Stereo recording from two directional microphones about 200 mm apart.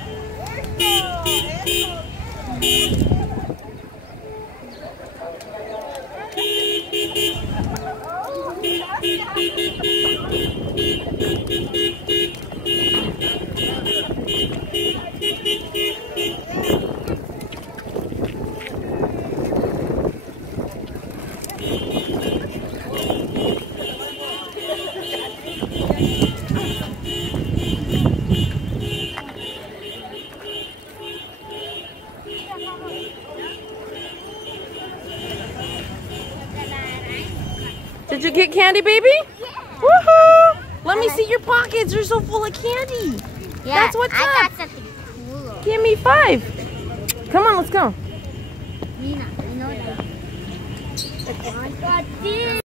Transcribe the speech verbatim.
Did you get candy, baby? Yeah. Woohoo! Let me see your pockets. They're so full of candy. Yeah, that's what's I up. I got something cool. Give me five. Come on, let's go. Nina, you know that. I got this.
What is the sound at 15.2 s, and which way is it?
Vehicle, 40° left (ahead or behind).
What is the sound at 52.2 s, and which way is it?
Speech, 60° right (ahead or behind).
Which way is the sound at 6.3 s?
50° left (ahead or behind).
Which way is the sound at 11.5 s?
55° left (ahead or behind).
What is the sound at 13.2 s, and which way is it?
Music, 50° left (ahead or behind).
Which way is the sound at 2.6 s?
45° left (ahead or behind).